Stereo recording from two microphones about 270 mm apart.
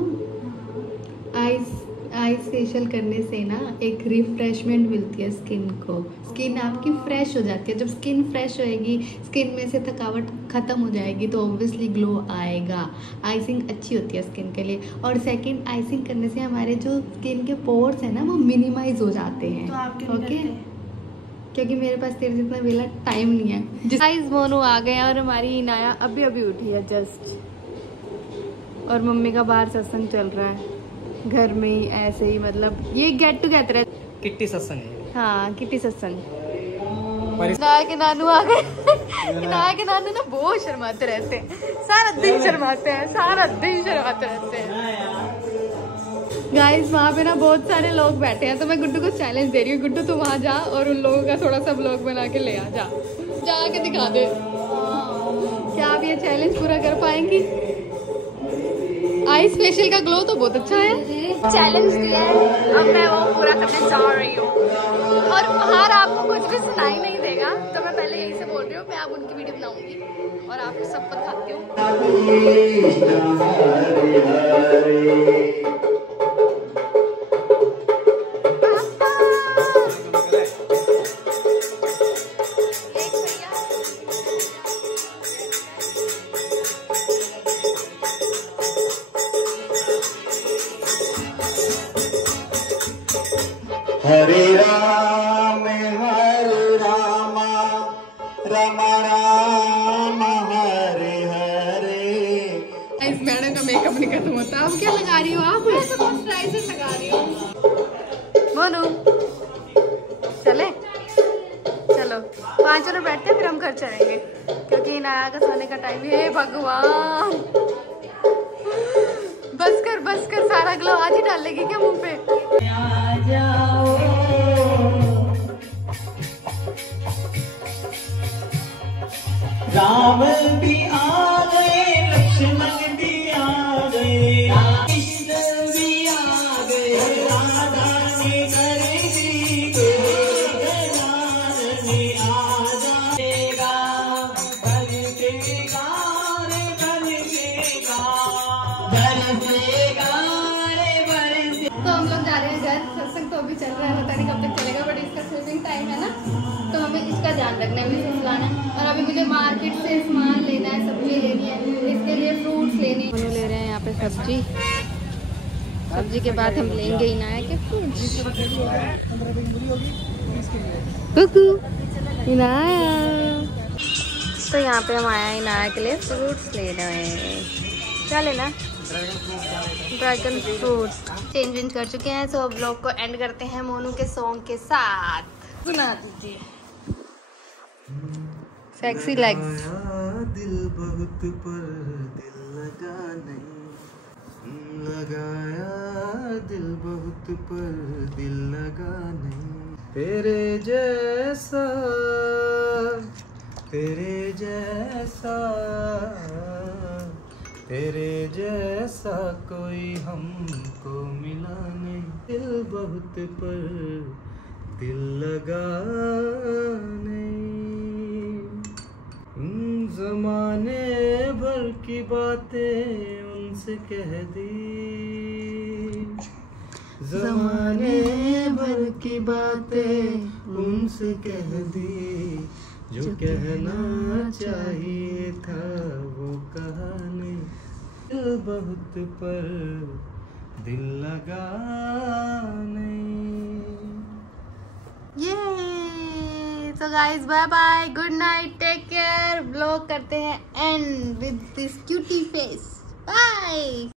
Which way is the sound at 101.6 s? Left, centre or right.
Centre.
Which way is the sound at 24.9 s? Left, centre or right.
Right.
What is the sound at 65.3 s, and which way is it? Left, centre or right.
Speech, centre.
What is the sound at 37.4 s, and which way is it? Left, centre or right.
Speech, centre.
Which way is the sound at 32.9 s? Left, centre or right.
Centre.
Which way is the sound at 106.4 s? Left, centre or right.
Centre.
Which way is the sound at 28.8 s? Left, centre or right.
Right.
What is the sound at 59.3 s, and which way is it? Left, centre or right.
A woman's voice, centre.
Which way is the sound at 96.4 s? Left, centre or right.
Centre.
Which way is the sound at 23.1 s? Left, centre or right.
Centre.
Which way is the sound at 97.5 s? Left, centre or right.
Right.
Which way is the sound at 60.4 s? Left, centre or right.
Centre.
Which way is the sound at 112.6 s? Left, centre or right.
Centre.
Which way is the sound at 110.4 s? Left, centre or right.
Centre.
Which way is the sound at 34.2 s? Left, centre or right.
Centre.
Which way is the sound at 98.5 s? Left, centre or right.
Right.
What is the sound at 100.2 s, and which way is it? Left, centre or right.
Music, centre.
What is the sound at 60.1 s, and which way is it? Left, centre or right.
A woman's voice, centre.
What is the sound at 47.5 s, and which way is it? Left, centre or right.
A woman's voice, centre.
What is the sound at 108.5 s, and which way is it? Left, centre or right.
Music, centre.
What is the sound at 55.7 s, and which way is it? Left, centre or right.
A woman's voice, centre.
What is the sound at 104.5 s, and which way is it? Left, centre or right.
Music, centre.